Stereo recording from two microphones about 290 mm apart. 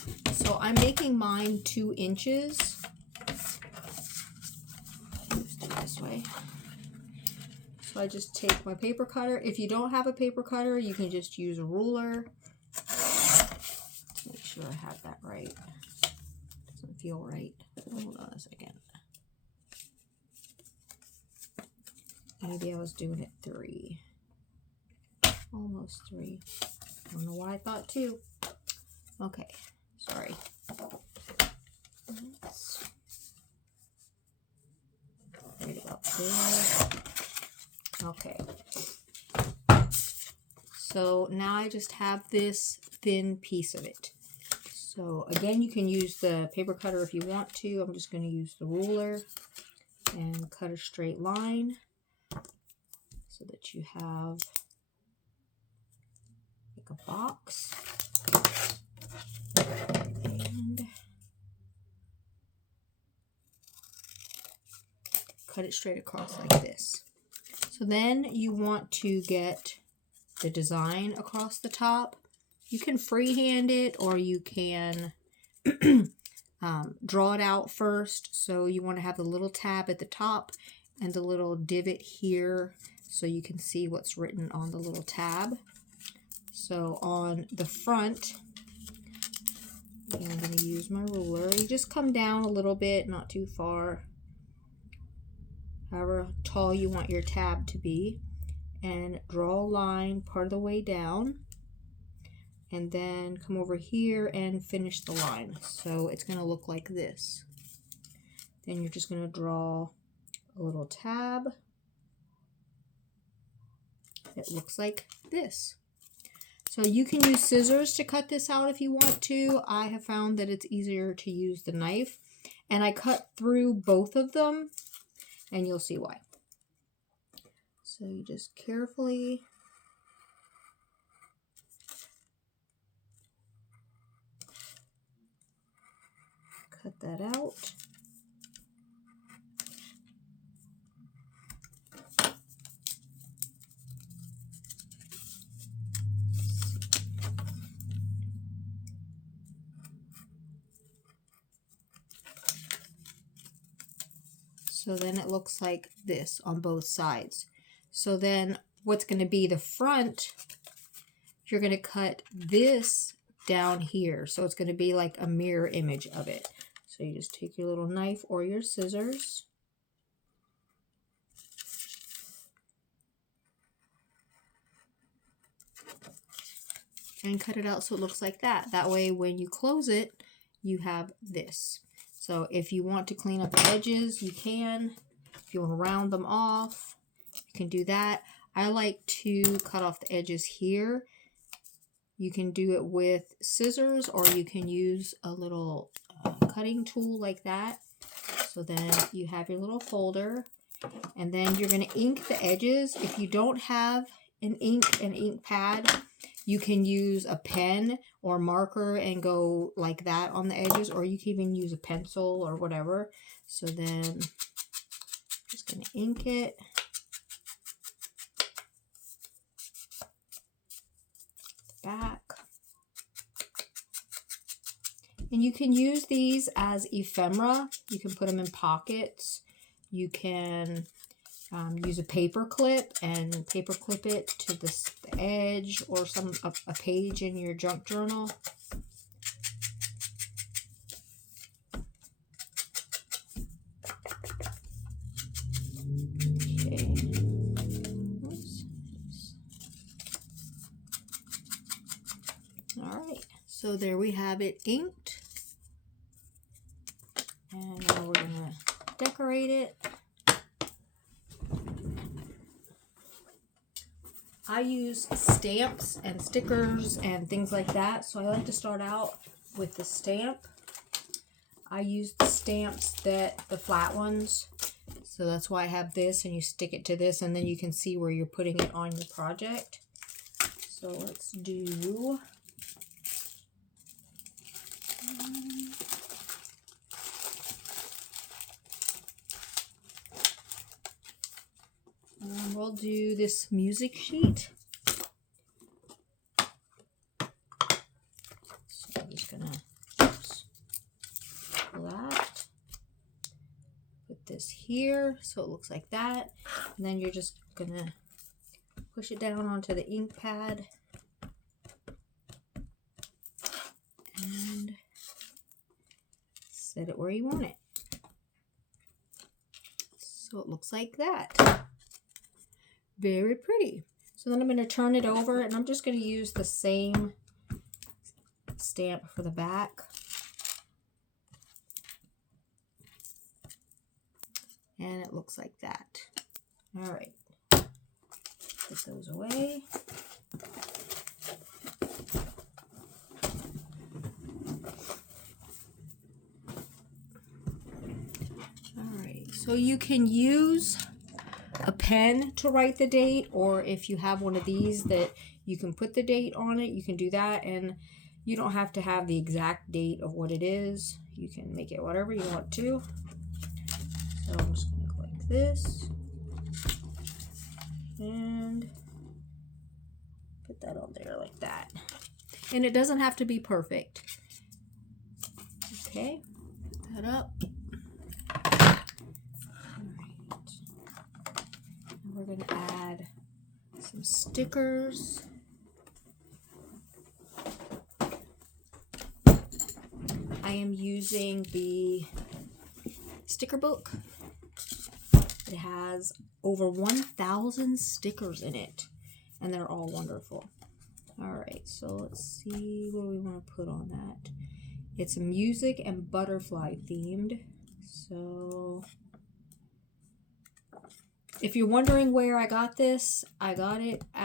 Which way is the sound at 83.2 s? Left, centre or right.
Left.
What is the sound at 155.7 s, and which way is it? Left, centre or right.
Speech, left.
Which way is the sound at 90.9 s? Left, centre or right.
Left.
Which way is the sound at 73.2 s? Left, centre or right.
Left.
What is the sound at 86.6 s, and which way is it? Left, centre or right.
Speech, left.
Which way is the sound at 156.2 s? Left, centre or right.
Left.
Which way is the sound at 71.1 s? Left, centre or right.
Left.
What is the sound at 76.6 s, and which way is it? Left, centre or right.
Speech, left.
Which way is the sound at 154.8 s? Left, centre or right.
Left.